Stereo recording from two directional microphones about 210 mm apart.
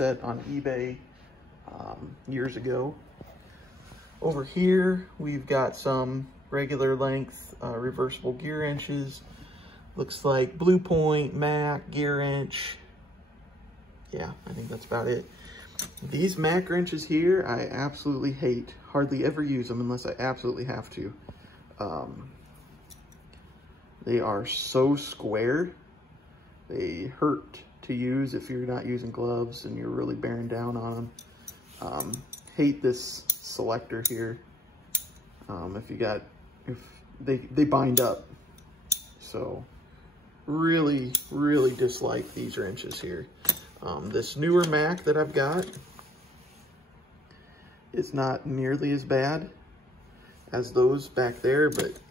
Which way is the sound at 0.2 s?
Centre (ahead or behind).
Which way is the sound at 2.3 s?
15° right (ahead or behind).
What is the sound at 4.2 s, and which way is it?
Speech, 15° right (ahead or behind).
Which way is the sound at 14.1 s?
20° right (ahead or behind).